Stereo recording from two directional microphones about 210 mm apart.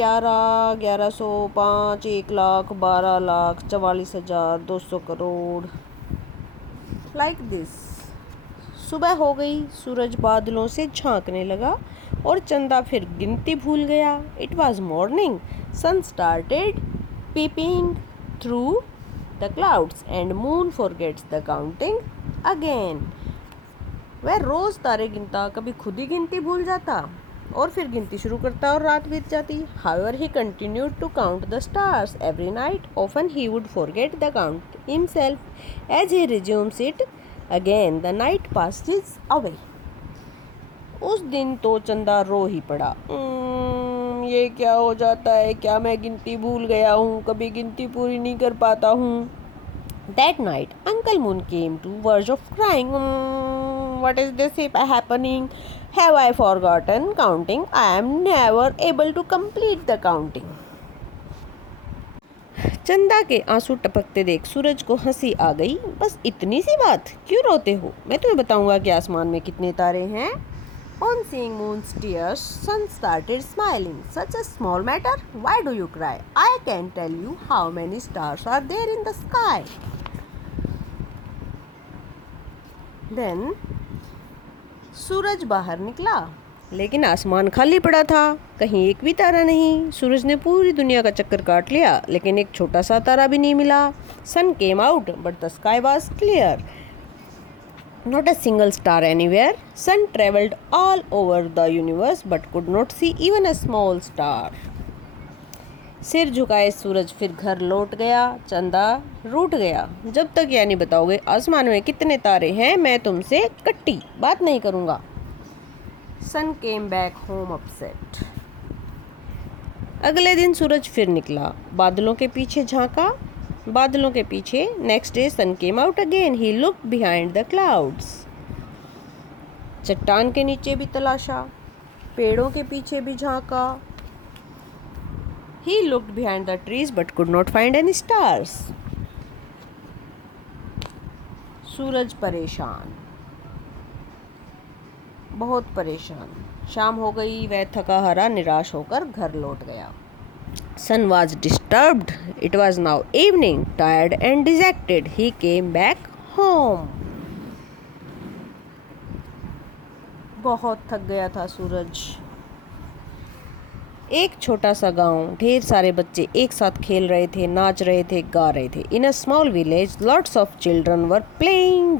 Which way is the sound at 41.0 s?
20° left (ahead or behind).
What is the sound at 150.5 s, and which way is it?
Speech, 45° left (ahead or behind).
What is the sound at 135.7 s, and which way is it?
Speech, 25° left (ahead or behind).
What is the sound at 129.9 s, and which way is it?
Speech, 40° left (ahead or behind).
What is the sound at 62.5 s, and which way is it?
Speech, 40° left (ahead or behind).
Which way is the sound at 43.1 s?
30° left (ahead or behind).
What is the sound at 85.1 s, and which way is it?
A woman's voice, 20° left (ahead or behind).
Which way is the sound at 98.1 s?
40° left (ahead or behind).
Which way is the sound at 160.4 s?
10° left (ahead or behind).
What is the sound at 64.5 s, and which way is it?
A woman's voice, 35° left (ahead or behind).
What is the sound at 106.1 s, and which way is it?
Speech, 35° left (ahead or behind).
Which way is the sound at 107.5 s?
20° left (ahead or behind).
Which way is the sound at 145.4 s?
15° left (ahead or behind).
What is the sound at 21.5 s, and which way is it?
A woman's voice, 15° left (ahead or behind).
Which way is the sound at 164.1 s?
35° left (ahead or behind).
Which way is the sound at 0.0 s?
25° left (ahead or behind).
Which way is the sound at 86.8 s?
45° left (ahead or behind).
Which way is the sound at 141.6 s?
25° left (ahead or behind).